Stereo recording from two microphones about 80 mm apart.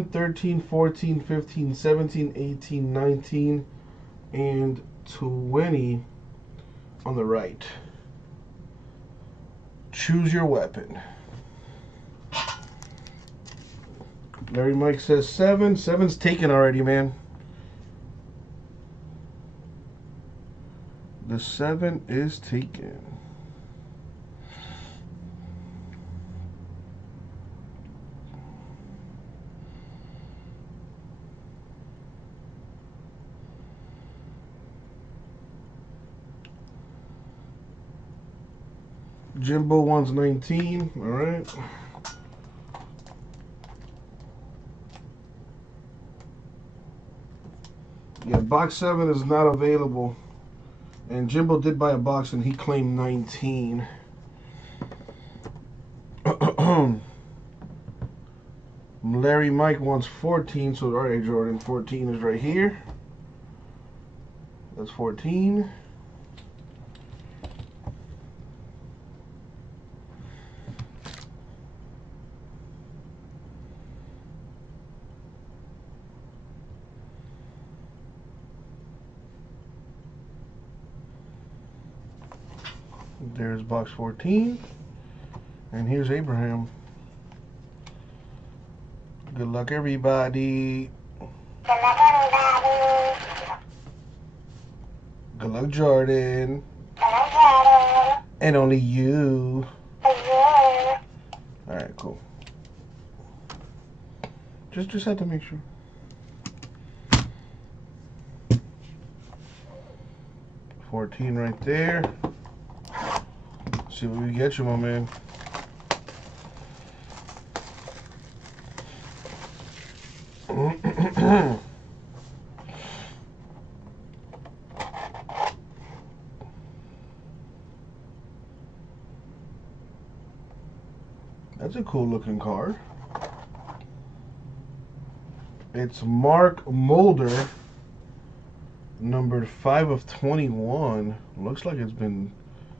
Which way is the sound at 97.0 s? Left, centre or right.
Centre.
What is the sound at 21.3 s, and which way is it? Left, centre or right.
Speech, left.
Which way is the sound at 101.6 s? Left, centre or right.
Centre.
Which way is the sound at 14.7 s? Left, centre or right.
Centre.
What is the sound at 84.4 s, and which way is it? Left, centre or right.
Speech, centre.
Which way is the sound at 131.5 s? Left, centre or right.
Centre.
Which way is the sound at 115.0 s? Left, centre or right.
Centre.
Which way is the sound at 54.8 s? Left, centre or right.
Left.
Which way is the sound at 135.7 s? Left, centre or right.
Centre.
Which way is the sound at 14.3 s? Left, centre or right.
Left.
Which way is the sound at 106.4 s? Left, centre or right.
Left.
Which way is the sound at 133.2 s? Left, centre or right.
Centre.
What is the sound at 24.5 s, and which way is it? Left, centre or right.
Snort, left.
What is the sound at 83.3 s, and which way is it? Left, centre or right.
Speech, centre.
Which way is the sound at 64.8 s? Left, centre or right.
Centre.